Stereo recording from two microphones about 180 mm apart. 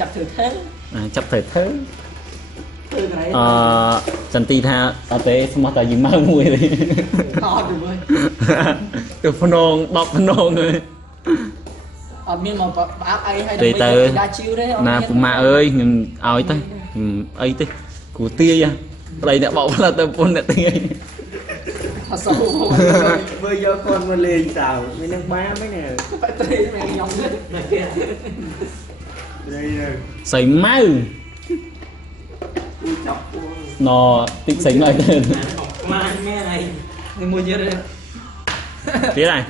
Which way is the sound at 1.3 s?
20° left (ahead or behind).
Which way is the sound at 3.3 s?
20° left (ahead or behind).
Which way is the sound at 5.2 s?
35° left (ahead or behind).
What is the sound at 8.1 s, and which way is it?
Speech, 10° left (ahead or behind).